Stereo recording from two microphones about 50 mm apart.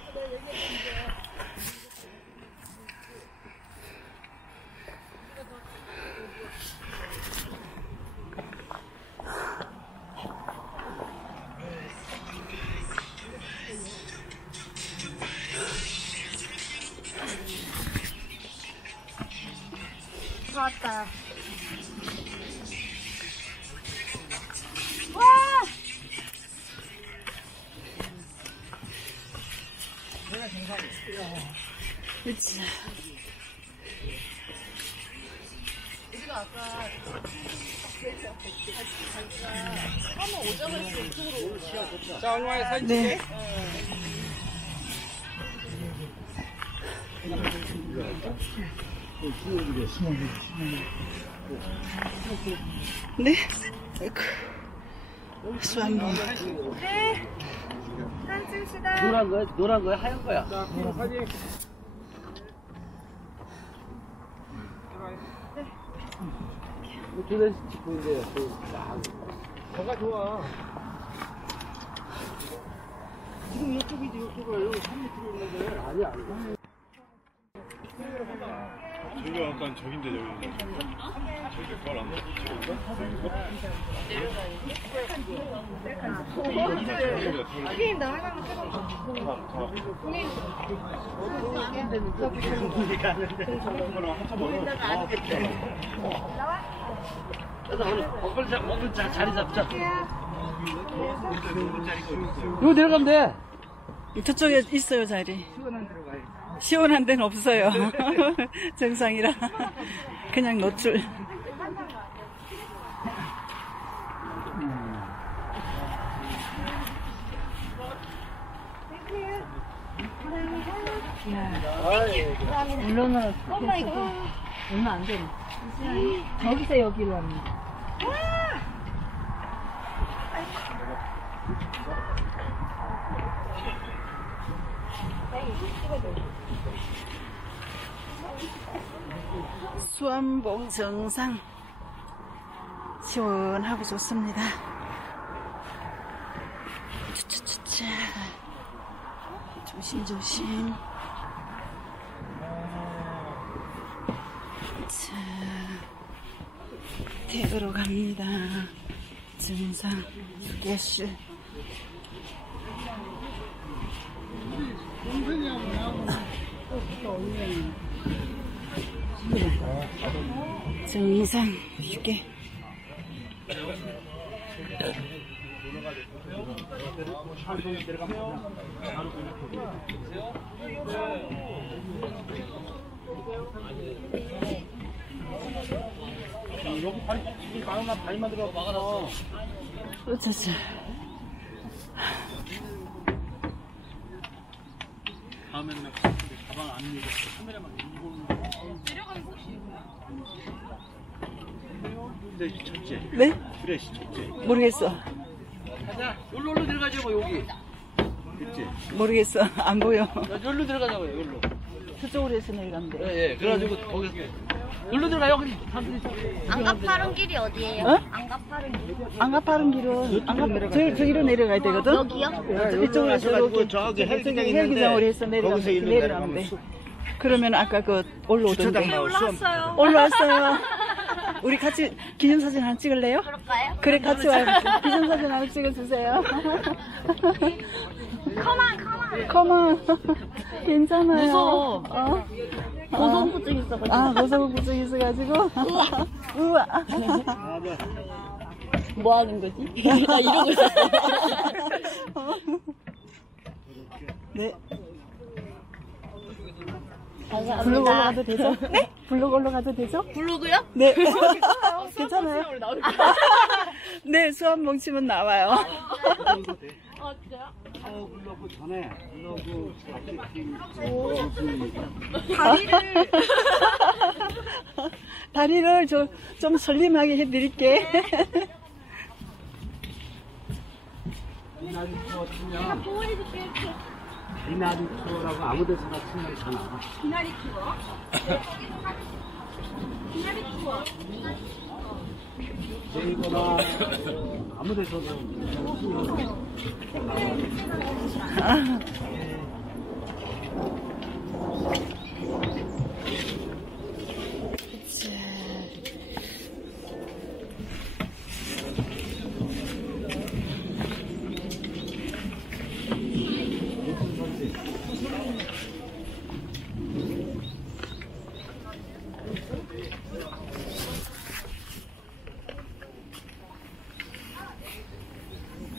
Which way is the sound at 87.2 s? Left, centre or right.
Centre.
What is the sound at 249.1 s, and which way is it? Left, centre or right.
Speech, right.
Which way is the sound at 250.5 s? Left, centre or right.
Right.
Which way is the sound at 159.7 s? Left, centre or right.
Right.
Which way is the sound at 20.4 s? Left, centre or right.
Left.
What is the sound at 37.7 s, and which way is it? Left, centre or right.
Music, left.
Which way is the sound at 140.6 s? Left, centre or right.
Right.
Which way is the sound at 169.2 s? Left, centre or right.
Centre.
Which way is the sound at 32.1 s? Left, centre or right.
Left.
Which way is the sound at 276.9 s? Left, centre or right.
Right.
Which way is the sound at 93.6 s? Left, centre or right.
Centre.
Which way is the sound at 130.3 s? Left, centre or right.
Centre.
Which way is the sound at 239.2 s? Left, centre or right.
Right.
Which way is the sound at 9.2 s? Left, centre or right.
Right.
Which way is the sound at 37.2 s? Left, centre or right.
Left.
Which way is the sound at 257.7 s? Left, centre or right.
Right.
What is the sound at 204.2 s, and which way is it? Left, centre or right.
Speech, centre.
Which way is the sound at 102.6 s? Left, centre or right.
Right.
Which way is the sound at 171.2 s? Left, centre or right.
Right.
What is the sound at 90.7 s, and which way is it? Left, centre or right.
Speech, centre.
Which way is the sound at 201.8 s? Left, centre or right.
Centre.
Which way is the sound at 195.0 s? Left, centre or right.
Centre.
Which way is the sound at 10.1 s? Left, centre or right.
Centre.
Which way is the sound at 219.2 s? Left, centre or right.
Right.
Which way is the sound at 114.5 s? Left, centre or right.
Centre.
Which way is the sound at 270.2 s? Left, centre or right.
Centre.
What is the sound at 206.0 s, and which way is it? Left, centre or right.
Speech, centre.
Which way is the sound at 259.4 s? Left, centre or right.
Right.